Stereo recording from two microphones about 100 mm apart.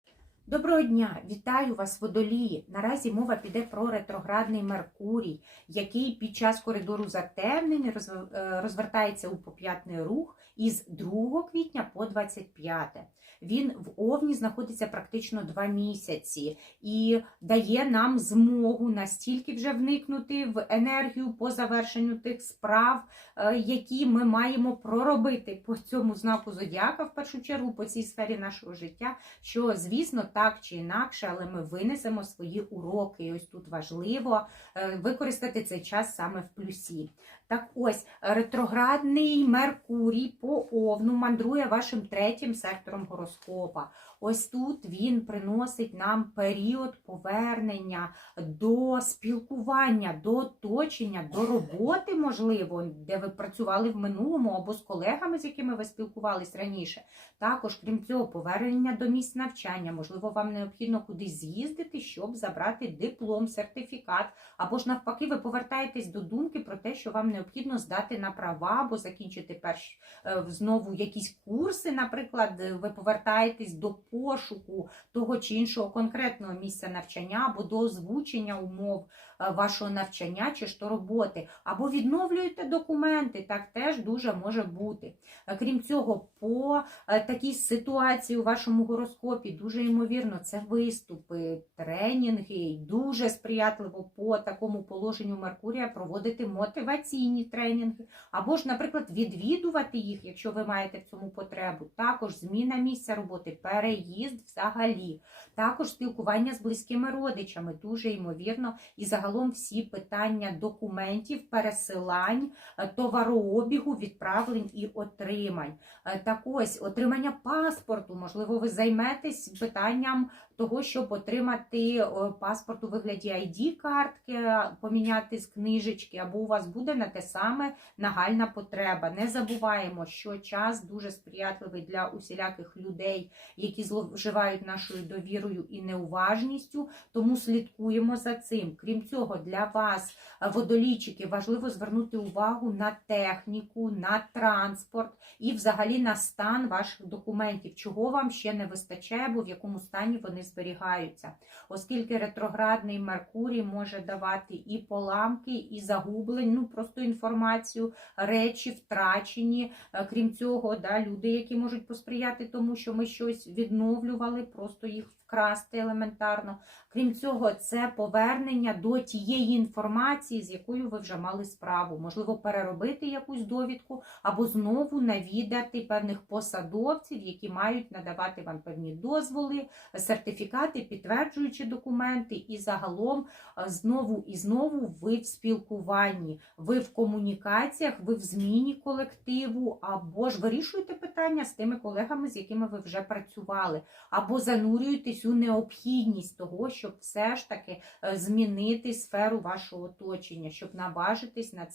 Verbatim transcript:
Доброго дня! Вітаю вас, водолії! Наразі мова піде про ретроградний Меркурій, який під час коридору затемнень розвертається у поп'ятний рух із другого квітня по двадцять п'яте. Він в Овні знаходиться практично два місяці і дає нам змогу настільки вже вникнути в енергію по завершенню тих справ, які ми маємо проробити по цьому знаку зодіака, в першу чергу, по цій сфері нашого життя, що, звісно, так чи інакше, але ми винесемо свої уроки. І ось тут важливо використати цей час саме в плюсі. Так ось, ретроградний Меркурій по Овну мандрує вашим третім сектором гороскопа. Ось тут він приносить нам період повернення до спілкування, до оточення, до роботи, можливо, де ви працювали в минулому, або з колегами, з якими ви спілкувались раніше. Також, крім цього, повернення до місць навчання. Можливо, вам необхідно кудись з'їздити, щоб забрати диплом, сертифікат. Або ж навпаки, ви повертаєтесь до думки про те, що вам необхідно здати на права, або закінчити перш, знову якісь курси, наприклад, ви повертаєтесь до пошуку того чи іншого конкретного місця навчання, або до озвучення умов вашого навчання чи ж то роботи, або відновлюєте документи, так теж дуже може бути. Крім цього, по такій ситуації у вашому гороскопі дуже ймовірно це виступи, тренінги, дуже сприятливо по такому положенню Меркурія проводити мотиваційні тренінги, або ж, наприклад, відвідувати їх, якщо ви маєте в цьому потребу. Також зміна місця роботи, переїзд взагалі. Також спілкування з близькими родичами, дуже ймовірно, і загалом всі питання документів, пересилань, товарообігу, відправлень і отримань. Так ось, отримання паспорту, можливо, ви займетесь питанням того, щоб отримати паспорт у вигляді ай ді-картки, поміняти з книжечки, або у вас буде на те саме нагальна потреба. Не забуваємо, що час дуже сприятливий для усіляких людей, які зловживають нашою довірою і неуважністю, тому слідкуємо за цим. Крім цього, для вас, водолійчики, важливо звернути увагу на техніку, на транспорт і взагалі на стан ваших документів, чого вам ще не вистачає, або в якому стані вони зберігаються. Оскільки ретроградний Меркурій може давати і поламки, і загублень, ну просто інформацію, речі втрачені. Крім цього, да, люди, які можуть посприяти тому, що ми щось відновлювали, просто їх вкрасти елементарно. Крім цього, це повернення до тієї інформації, з якою ви вже мали справу. Можливо, переробити якусь довідку, або знову навідати певних посадовців, які мають надавати вам певні дозволи, сертифікати, підтверджуючі документи, і загалом знову і знову ви в спілкуванні, ви в комунікаціях, ви в зміні колективу, або ж вирішуєте питання з тими колегами, з якими ви вже працювали, або занурюєтесь у необхідність того, щоб все ж таки змінити сферу вашого оточення, щоб наважитись на це.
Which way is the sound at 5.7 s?
30° left (ahead or behind).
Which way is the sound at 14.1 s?
30° left (ahead or behind).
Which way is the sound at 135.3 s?
25° left (ahead or behind).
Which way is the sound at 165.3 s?
30° left (ahead or behind).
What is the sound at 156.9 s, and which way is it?
Speech, 25° left (ahead or behind).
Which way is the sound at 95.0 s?
30° left (ahead or behind).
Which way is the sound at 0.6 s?
30° left (ahead or behind).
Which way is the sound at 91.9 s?
30° left (ahead or behind).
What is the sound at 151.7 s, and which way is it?
Speech, 30° left (ahead or behind).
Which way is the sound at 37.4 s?
20° left (ahead or behind).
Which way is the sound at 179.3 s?
30° left (ahead or behind).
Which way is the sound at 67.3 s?
30° left (ahead or behind).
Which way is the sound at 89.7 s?
30° left (ahead or behind).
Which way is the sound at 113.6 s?
25° left (ahead or behind).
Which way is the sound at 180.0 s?
30° left (ahead or behind).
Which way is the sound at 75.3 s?
25° left (ahead or behind).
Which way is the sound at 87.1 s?
30° left (ahead or behind).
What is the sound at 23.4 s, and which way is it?
Speech, 30° left (ahead or behind).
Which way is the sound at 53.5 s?
25° left (ahead or behind).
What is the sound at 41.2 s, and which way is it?
Speech, 30° left (ahead or behind).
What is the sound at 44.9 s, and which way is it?
Speech, 25° left (ahead or behind).